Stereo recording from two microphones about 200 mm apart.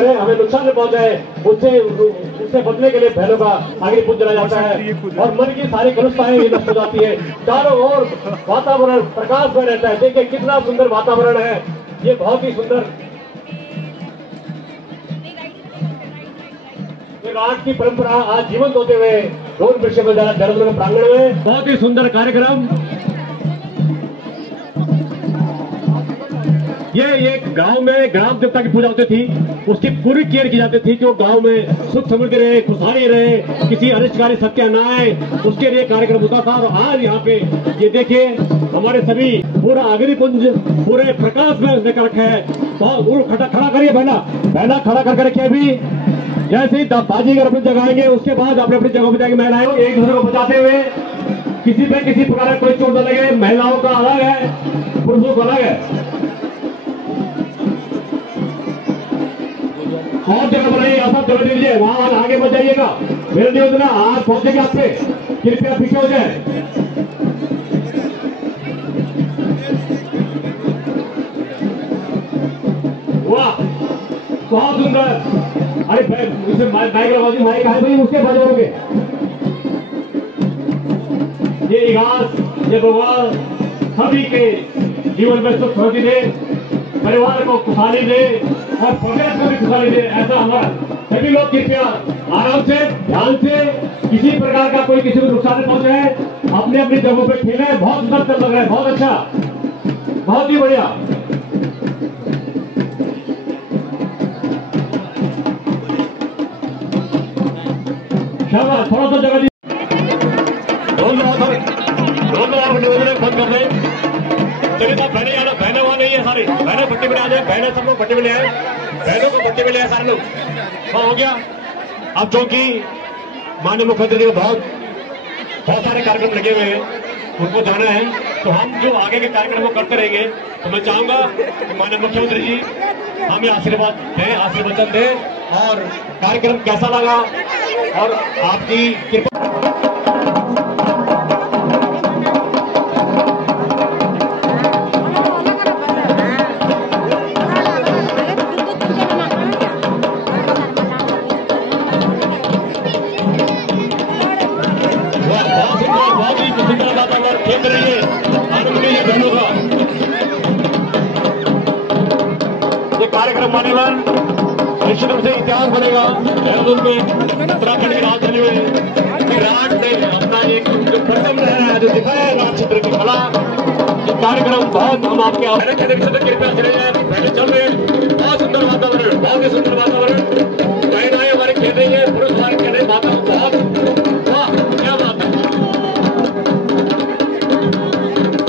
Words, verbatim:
हमें नुकसान न पहुंचाए, उससे उससे बचने के लिए पहलों का आगे पूछ चला जाता है और मन की सारी कलुषताएं नष्ट हो जाती है। चारों ओर वातावरण प्रकाश में रहता है। देखिए कितना सुंदर वातावरण है, ये बहुत ही सुंदर रात की परंपरा आज जीवंत होते हुए रोड विश्वविद्यालय देहरादून प्रांगण में बहुत ही सुंदर कार्यक्रम। ये एक गांव में ग्राम देवता की पूजा होती थी, उसकी पूरी केयर की जाती थी कि वो गांव में सुख समृद्धि रहे, खुशहाली रहे, किसी अनिष्टकारी सत्य न आए, उसके लिए कार्यक्रम होता था। और आज यहाँ पे ये देखिए हमारे सभी पूरा अग्निपुंज पूरे प्रकाश में लेकर रखा है। तो खड़ा खड़ा करिए बहना बहना खड़ा करके रखिए। अभी जैसे ही बाजीगर अपनी जगह आएंगे उसके बाद अपने अपनी जगह पर जाएंगे। महिलाएं एक दूसरे को बचाते हुए किसी पे किसी प्रकार कोई चोट न लगे। महिलाओं का अलग है, पुरुषों का अलग है। और जगह बनाइए, आप जगह दीजिए, वहां आगे बढ़ जाइएगा। मेरा निवेदन आज पहुंचेंगे आप पे, कृपया पीछे हो जाए। वाह बहुत सुंदर। अरे उसे माइक लगाओ, माइक है भाई, उसके बजाओगे। ये निगास ये भगवान सभी के जीवन में सुख शांति दे, परिवार को खुशहाली दे और प्रदेश को भी खुशहाली दे। ऐसा हमारा सभी लोग कृपया आराम से ध्यान से किसी प्रकार का कोई किसी को नुकसान नहीं पहुंचाए, अपने अपनी जगहों पे खेले। बहुत सुंदर लग रहा है, बहुत अच्छा, बहुत ही बढ़िया। शाबाश, थोड़ा सा जगह बंद कर दें। चलिए साहब बहने आना, बहने वहां नहीं है सारी बहने पट्टी में आ जाए। बहने सब लोग पट्टी में ले आए, बहनों को पट्टी में ले आए सारे लोग। हाँ हो गया। अब चूंकि माननीय मुख्यमंत्री को बहुत बहुत सारे कार्यक्रम लगे हुए हैं, उनको जाना है, तो हम जो आगे के कार्यक्रम को करते रहेंगे। तो मैं चाहूंगा कि माननीय मुख्यमंत्री जी हमें आशीर्वाद दें, आशीर्वचन दें और कार्यक्रम कैसा लगा और आपकी कृपा। कार्यक्रम मान्यवर निश्चित रूप से इतिहास बनेगा देहरादून में। उत्तराखंड की राजधानी में विराट ने अपना एक जो प्रथम है जो दिखाया है राज क्षेत्र की कला, ये कार्यक्रम बहुत हम आपके कृपया चले जाए। पहले चल रहे बहुत सुंदर वातावरण, बहुत ही सुंदर वातावरण। महिलाएं हमारे खेल रही है, पुरुष हमारे खेल रहे, वातावरण बहुत वाह क्या बात है।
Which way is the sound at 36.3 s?
60° right (ahead or behind).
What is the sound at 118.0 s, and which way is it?
A man's voice, 45° right (ahead or behind).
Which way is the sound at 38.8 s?
50° right (ahead or behind).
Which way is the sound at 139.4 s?
15° right (ahead or behind).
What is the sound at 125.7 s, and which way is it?
A man's voice, 45° right (ahead or behind).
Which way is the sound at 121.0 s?
25° right (ahead or behind).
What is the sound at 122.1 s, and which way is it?
A man's voice, 15° right (ahead or behind).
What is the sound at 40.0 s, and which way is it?
A man's voice, 65° right (ahead or behind).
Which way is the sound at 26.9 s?
65° right (ahead or behind).